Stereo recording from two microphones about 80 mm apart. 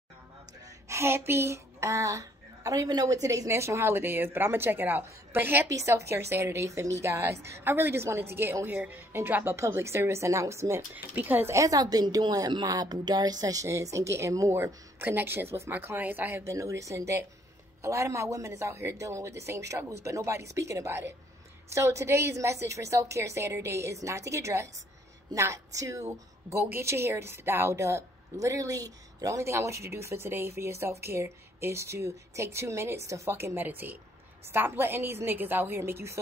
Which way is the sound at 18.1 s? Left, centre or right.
Right.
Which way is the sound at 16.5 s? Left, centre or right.
Right.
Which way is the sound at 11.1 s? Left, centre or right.
Right.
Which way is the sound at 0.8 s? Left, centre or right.
Right.